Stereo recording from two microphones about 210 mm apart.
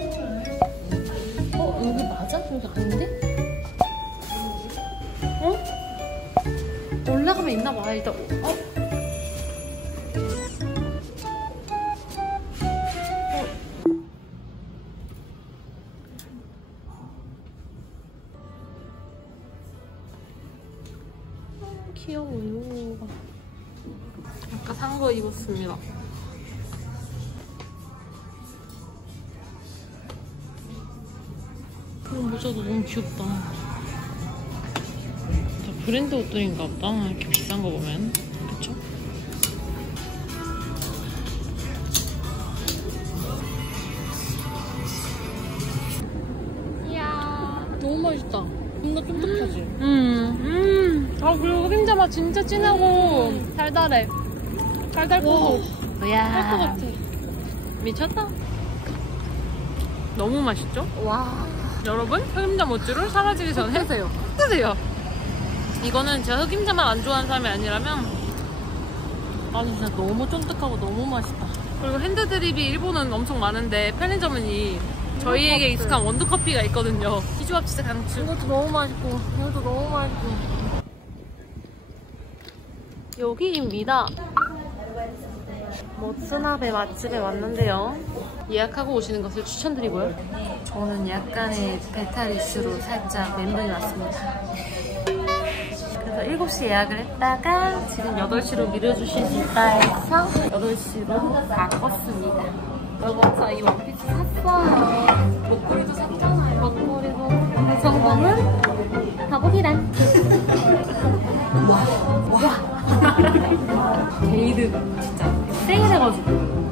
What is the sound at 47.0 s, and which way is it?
Cat, centre (ahead or behind).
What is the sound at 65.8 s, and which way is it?
Speech, centre (ahead or behind).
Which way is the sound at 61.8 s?
Centre (ahead or behind).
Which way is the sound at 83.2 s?
5° right (ahead or behind).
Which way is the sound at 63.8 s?
20° right (ahead or behind).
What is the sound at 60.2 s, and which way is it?
Speech, 5° right (ahead or behind).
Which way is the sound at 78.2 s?
20° right (ahead or behind).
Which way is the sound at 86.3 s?
10° right (ahead or behind).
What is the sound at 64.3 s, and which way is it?
Speech, centre (ahead or behind).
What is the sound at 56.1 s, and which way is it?
Speech, centre (ahead or behind).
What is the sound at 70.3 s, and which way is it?
Speech, 25° right (ahead or behind).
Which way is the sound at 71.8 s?
Centre (ahead or behind).